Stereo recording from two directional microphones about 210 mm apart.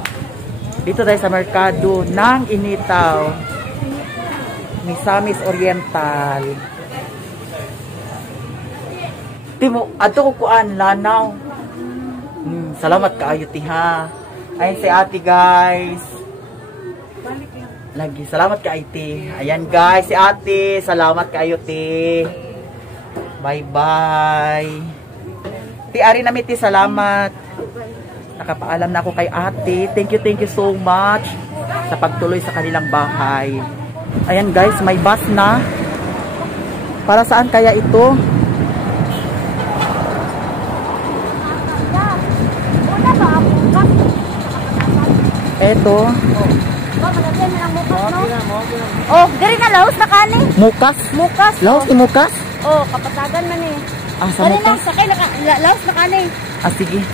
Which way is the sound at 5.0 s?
10° left (ahead or behind).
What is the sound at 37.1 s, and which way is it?
Speech, 15° left (ahead or behind).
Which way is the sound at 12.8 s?
Centre (ahead or behind).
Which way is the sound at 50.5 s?
25° left (ahead or behind).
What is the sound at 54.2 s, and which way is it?
Speech, 25° left (ahead or behind).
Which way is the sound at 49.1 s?
10° left (ahead or behind).